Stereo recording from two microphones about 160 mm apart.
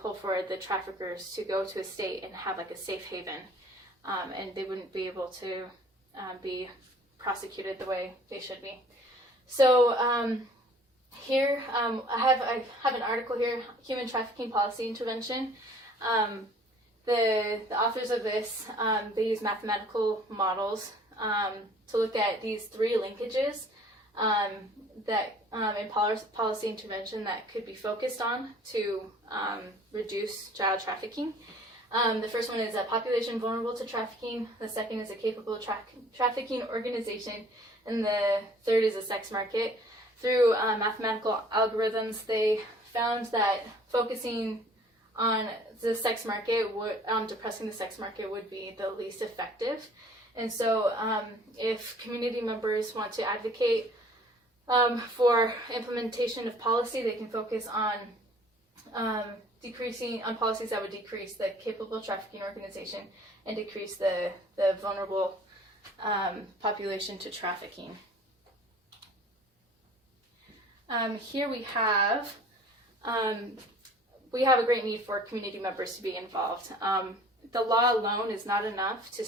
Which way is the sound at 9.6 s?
20° right (ahead or behind).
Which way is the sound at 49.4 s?
25° right (ahead or behind).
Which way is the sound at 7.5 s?
20° right (ahead or behind).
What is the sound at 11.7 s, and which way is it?
A woman's voice, 25° right (ahead or behind).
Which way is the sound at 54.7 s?
25° right (ahead or behind).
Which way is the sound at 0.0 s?
20° right (ahead or behind).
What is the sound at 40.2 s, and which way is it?
Speech, 20° right (ahead or behind).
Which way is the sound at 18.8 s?
25° right (ahead or behind).